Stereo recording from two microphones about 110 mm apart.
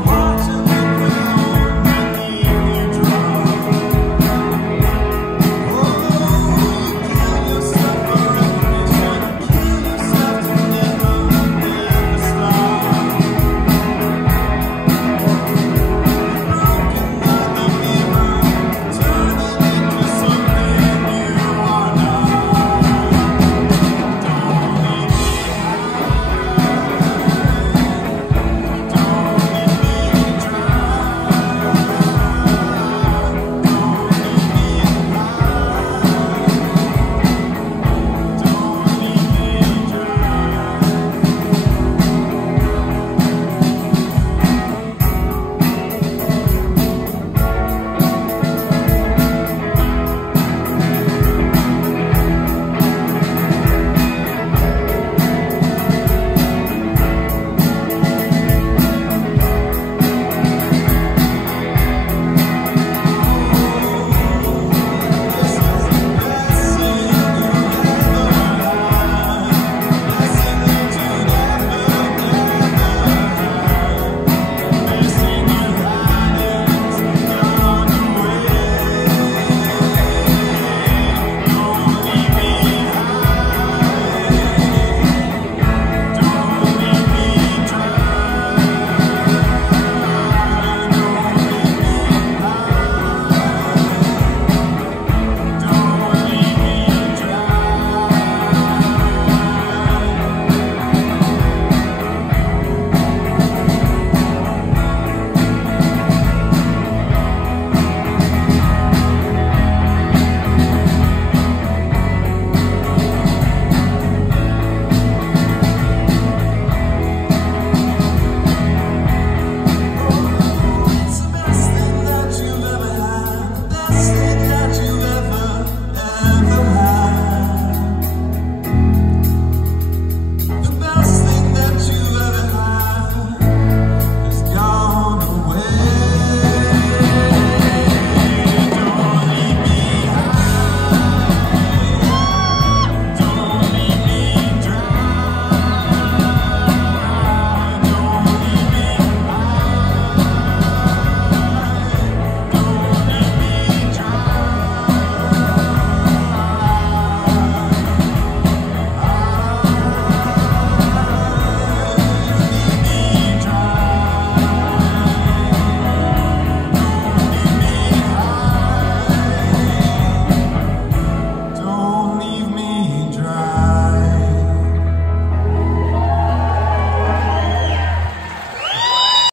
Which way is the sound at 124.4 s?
60° right (ahead or behind).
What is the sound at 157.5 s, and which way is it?
Music, centre (ahead or behind).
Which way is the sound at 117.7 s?
Centre (ahead or behind).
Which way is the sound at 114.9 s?
Centre (ahead or behind).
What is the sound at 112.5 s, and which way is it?
Music, centre (ahead or behind).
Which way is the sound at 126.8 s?
65° right (ahead or behind).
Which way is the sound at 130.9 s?
Centre (ahead or behind).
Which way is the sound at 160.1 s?
Centre (ahead or behind).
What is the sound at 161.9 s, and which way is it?
Music, centre (ahead or behind).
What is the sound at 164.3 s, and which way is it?
Music, centre (ahead or behind).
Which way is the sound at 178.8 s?
Centre (ahead or behind).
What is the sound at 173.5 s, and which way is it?
Music, 30° right (ahead or behind).